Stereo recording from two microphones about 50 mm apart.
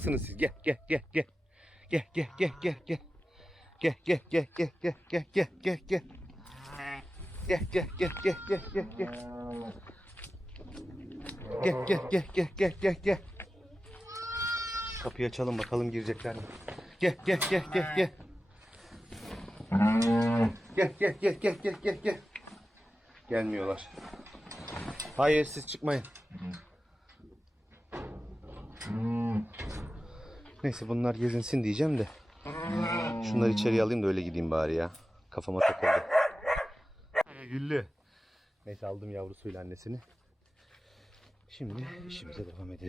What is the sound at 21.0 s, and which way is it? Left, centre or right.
Speech, right.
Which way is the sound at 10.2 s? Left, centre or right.
Left.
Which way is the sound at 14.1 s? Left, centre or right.
Right.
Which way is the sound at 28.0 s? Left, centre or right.
Right.